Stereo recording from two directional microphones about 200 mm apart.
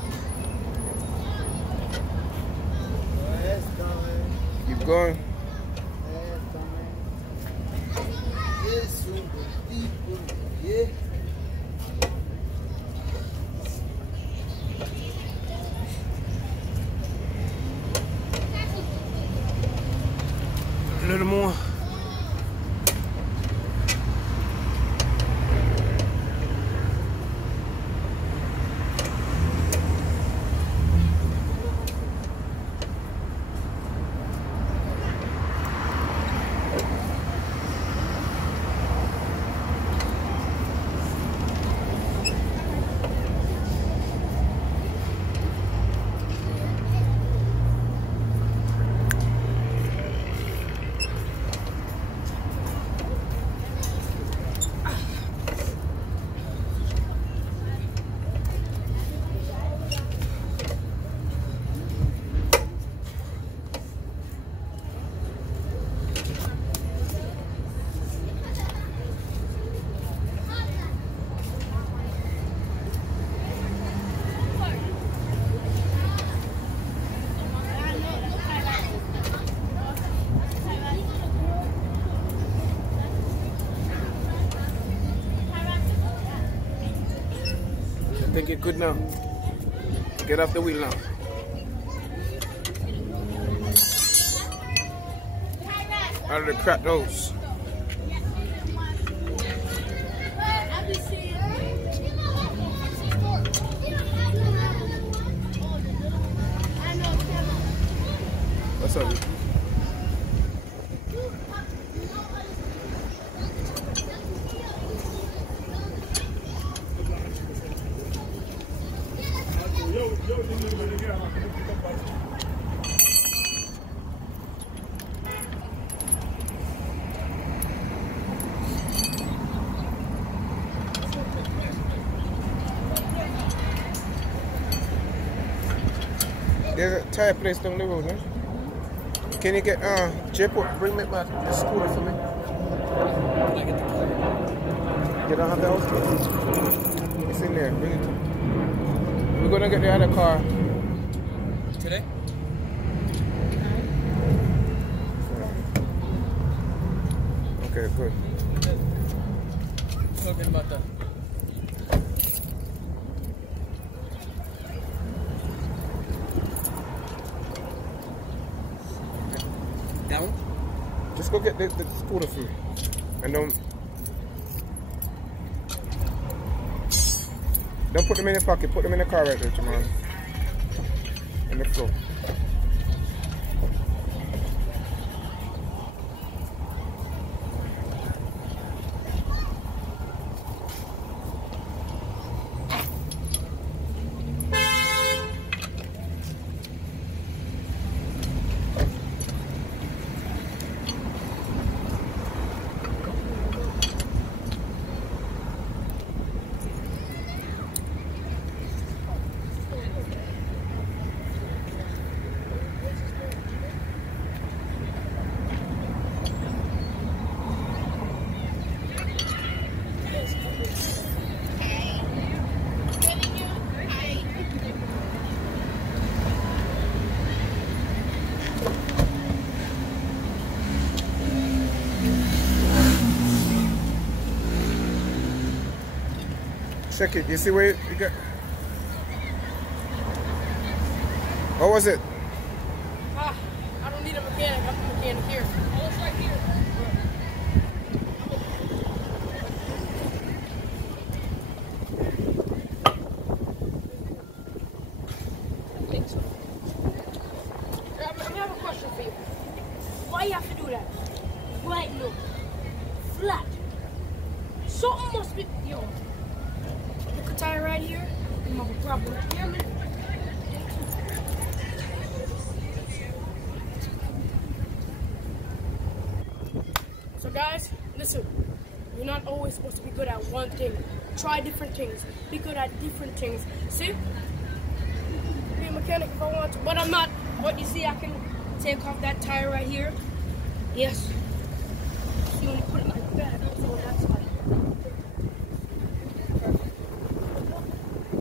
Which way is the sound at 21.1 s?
Centre (ahead or behind).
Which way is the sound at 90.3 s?
10° left (ahead or behind).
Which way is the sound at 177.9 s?
5° right (ahead or behind).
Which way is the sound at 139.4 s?
Centre (ahead or behind).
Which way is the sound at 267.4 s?
5° left (ahead or behind).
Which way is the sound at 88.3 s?
20° left (ahead or behind).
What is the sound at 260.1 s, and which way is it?
Vehicle, centre (ahead or behind).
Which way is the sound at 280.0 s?
5° right (ahead or behind).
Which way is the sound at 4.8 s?
Centre (ahead or behind).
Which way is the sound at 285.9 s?
10° right (ahead or behind).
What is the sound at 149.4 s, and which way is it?
Speech, 5° left (ahead or behind).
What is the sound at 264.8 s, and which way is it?
Vehicle, centre (ahead or behind).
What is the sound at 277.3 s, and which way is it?
Speech, 10° right (ahead or behind).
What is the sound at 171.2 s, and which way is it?
Speech, 15° right (ahead or behind).